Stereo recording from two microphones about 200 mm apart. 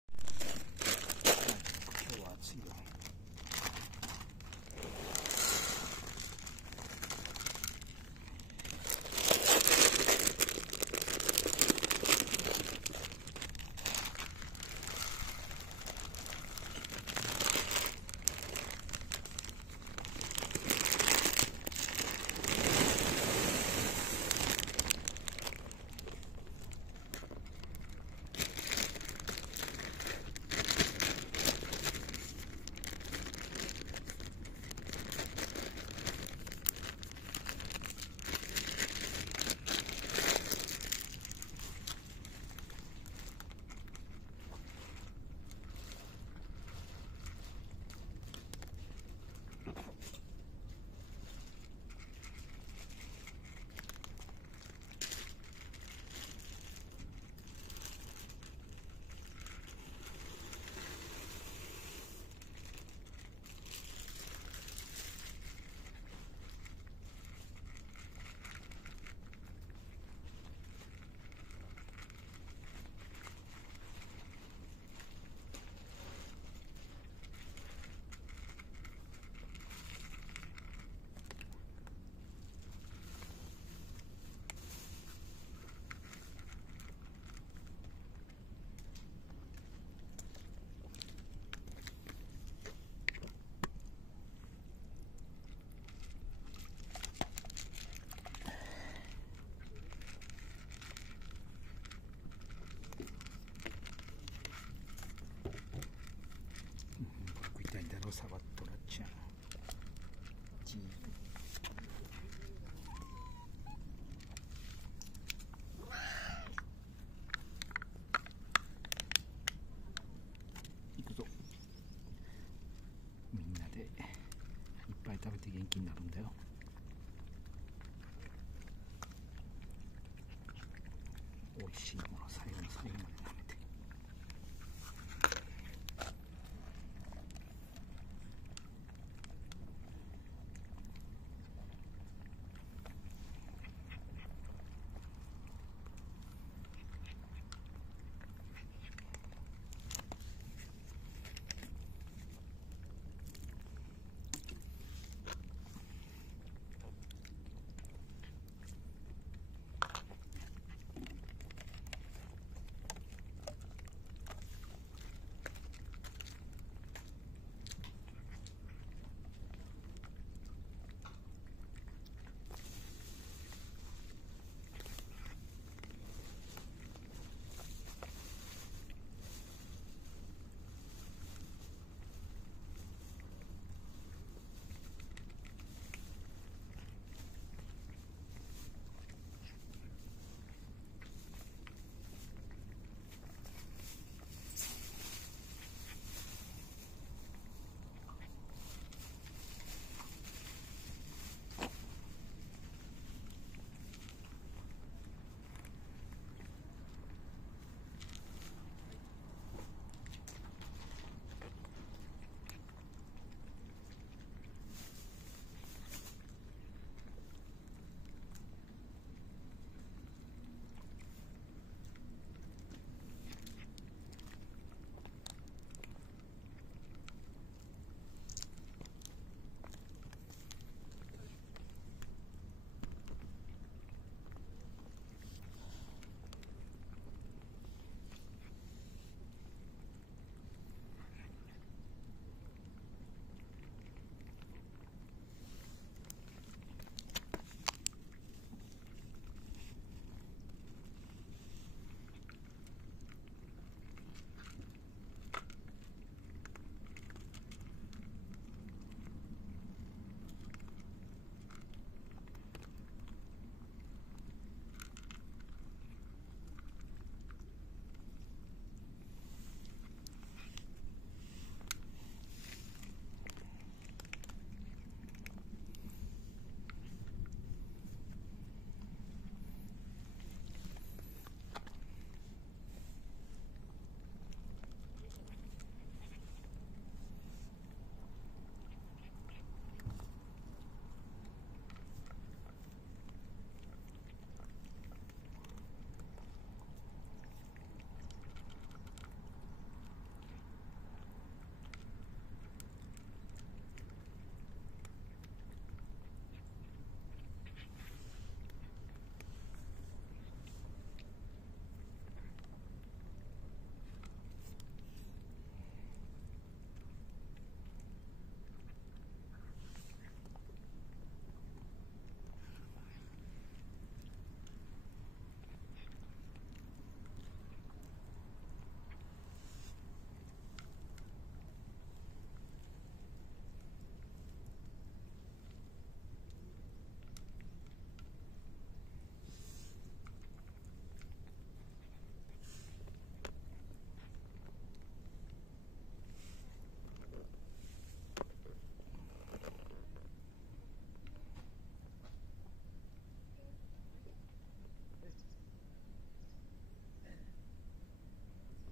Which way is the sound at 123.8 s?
Centre (ahead or behind).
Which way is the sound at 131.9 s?
Centre (ahead or behind).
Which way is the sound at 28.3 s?
55° left (ahead or behind).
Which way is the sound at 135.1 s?
50° left (ahead or behind).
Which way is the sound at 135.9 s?
30° left (ahead or behind).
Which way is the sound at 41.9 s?
65° left (ahead or behind).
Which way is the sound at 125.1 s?
Centre (ahead or behind).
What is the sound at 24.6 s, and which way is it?
Crumpling, 40° right (ahead or behind).